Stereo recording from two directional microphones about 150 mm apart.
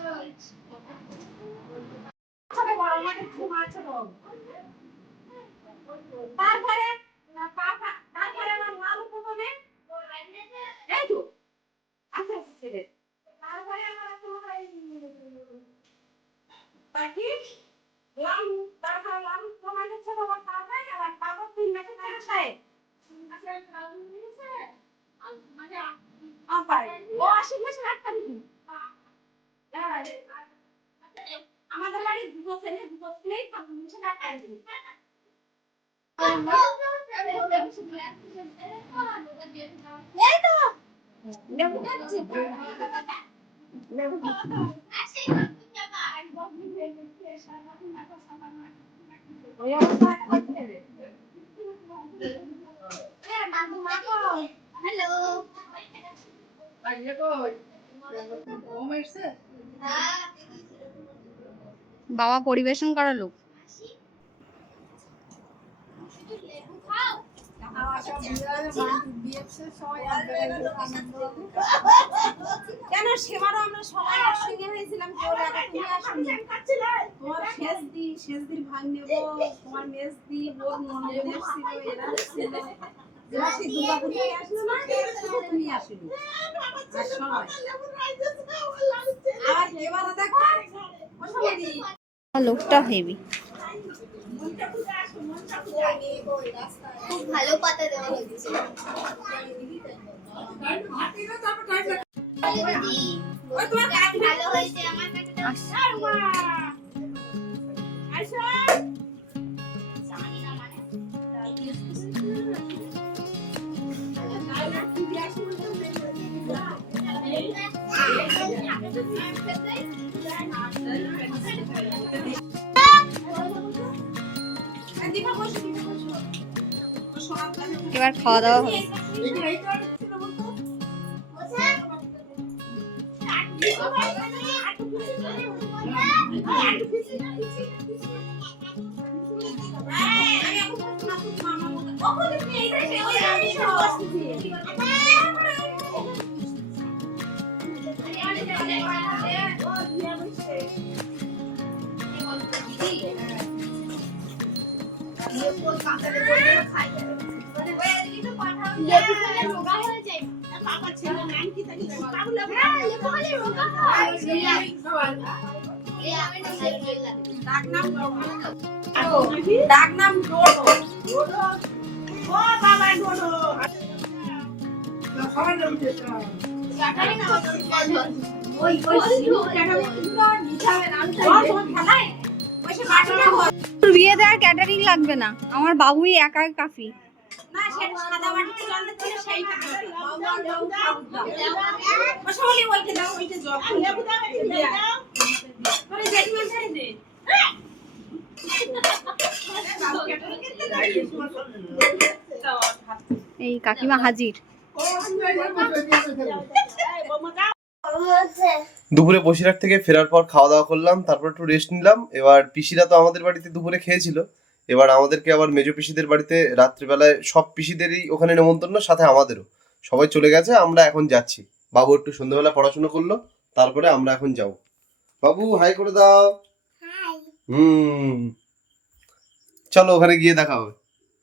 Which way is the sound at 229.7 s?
5° right (ahead or behind).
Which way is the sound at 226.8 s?
40° right (ahead or behind).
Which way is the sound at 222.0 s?
25° right (ahead or behind).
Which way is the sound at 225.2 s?
75° right (ahead or behind).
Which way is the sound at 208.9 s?
5° right (ahead or behind).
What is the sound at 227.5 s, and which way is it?
Groan, 55° right (ahead or behind).